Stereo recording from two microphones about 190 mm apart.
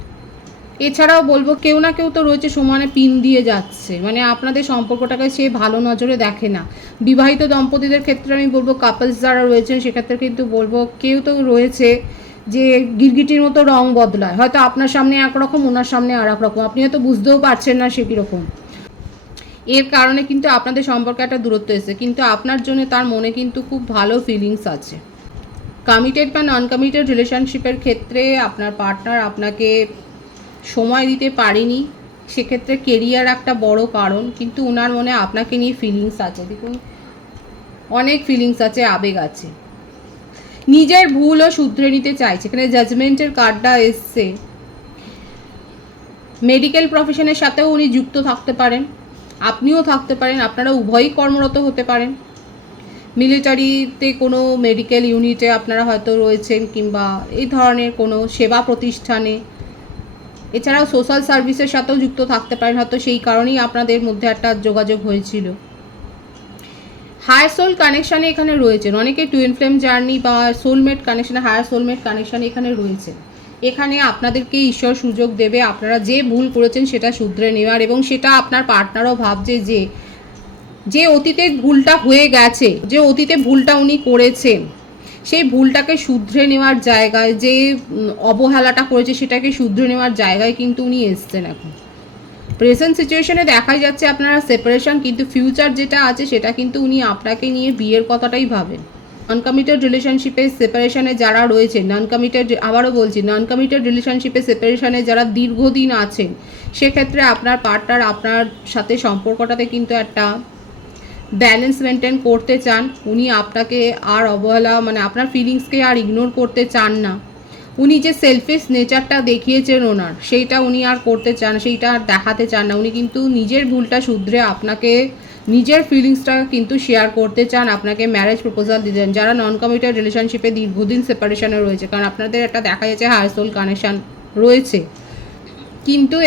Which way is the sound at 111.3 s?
60° left (ahead or behind).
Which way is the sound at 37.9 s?
60° left (ahead or behind).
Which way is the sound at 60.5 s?
60° left (ahead or behind).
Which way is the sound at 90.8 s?
55° left (ahead or behind).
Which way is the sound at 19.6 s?
60° left (ahead or behind).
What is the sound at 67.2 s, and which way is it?
Speech, 60° left (ahead or behind).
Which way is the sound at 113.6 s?
60° left (ahead or behind).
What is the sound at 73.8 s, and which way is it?
A woman's voice, 60° left (ahead or behind).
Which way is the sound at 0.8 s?
60° left (ahead or behind).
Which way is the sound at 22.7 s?
60° left (ahead or behind).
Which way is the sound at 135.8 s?
60° left (ahead or behind).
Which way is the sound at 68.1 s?
60° left (ahead or behind).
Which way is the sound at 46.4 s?
60° left (ahead or behind).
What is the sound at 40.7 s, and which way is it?
A woman's voice, 55° left (ahead or behind).